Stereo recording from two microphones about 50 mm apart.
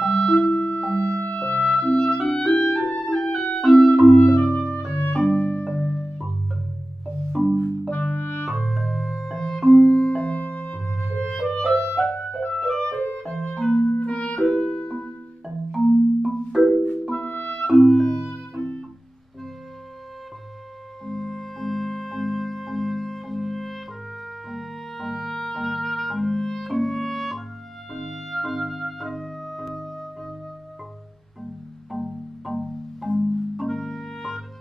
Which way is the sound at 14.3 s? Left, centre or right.
Centre.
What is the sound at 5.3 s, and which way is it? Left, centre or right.
Music, left.